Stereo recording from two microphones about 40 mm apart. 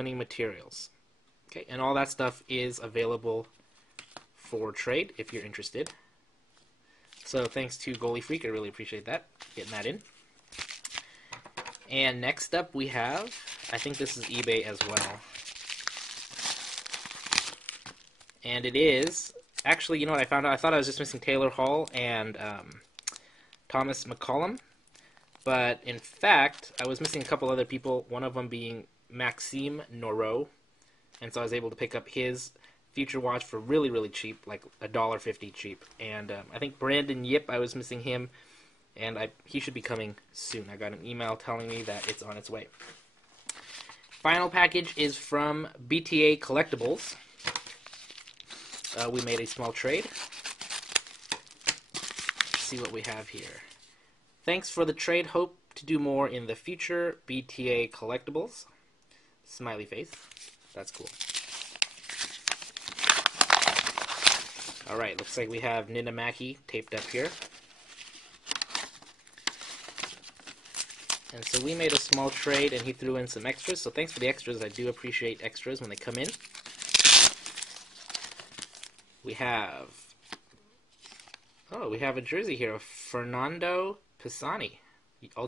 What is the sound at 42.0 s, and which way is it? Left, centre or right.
Speech, left.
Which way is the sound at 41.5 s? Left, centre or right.
Left.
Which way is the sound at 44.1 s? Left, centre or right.
Centre.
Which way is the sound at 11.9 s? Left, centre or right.
Centre.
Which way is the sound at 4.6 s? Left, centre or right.
Centre.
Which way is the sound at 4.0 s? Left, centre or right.
Right.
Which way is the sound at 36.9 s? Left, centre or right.
Centre.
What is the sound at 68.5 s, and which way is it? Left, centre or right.
Patter, centre.